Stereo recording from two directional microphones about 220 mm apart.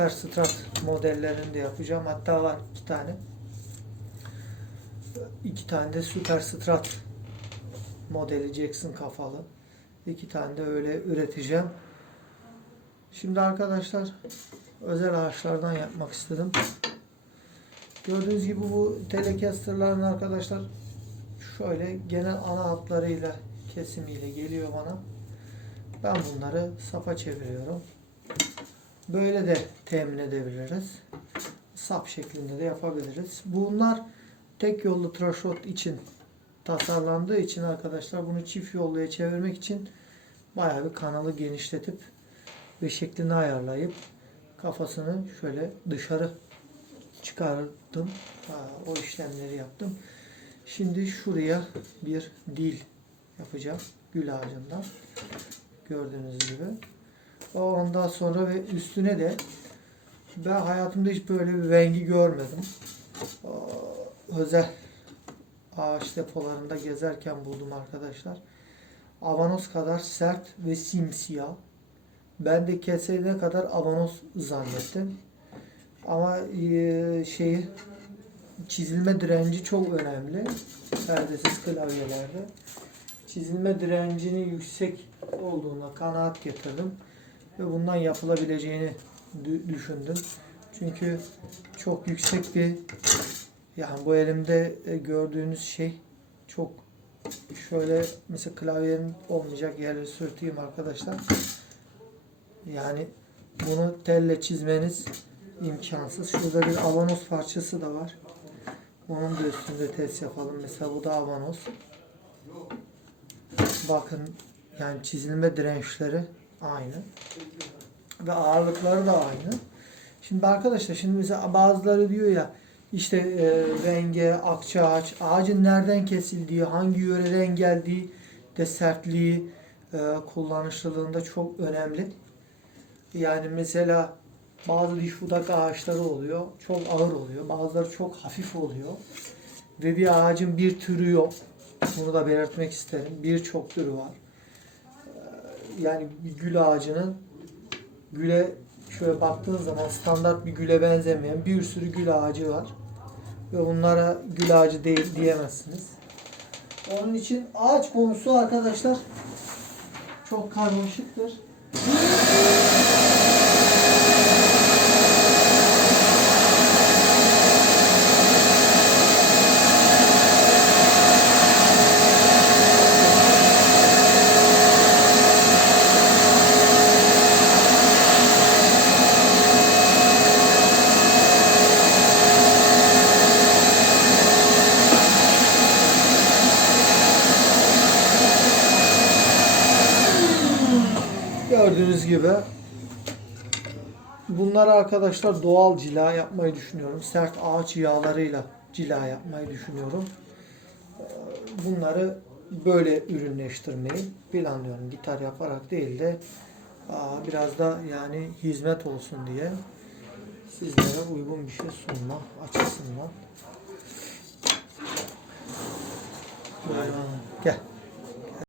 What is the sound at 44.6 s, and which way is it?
Speech, 50° right (ahead or behind).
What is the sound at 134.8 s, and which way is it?
A man's voice, 45° right (ahead or behind).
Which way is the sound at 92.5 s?
55° right (ahead or behind).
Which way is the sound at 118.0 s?
55° right (ahead or behind).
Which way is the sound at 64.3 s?
55° right (ahead or behind).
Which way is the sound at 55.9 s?
55° right (ahead or behind).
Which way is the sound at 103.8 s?
55° right (ahead or behind).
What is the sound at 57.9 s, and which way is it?
Speech, 55° right (ahead or behind).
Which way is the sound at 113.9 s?
45° right (ahead or behind).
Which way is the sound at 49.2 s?
50° right (ahead or behind).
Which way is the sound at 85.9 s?
45° right (ahead or behind).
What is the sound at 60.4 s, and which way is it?
Speech, 55° right (ahead or behind).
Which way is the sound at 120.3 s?
50° right (ahead or behind).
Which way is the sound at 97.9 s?
55° right (ahead or behind).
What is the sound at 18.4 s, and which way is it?
Speech, 50° right (ahead or behind).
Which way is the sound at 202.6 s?
50° right (ahead or behind).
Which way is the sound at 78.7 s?
55° right (ahead or behind).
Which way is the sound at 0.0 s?
50° right (ahead or behind).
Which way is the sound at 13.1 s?
55° right (ahead or behind).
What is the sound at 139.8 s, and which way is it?
A man's voice, 50° right (ahead or behind).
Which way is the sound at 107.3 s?
55° right (ahead or behind).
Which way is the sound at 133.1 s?
50° right (ahead or behind).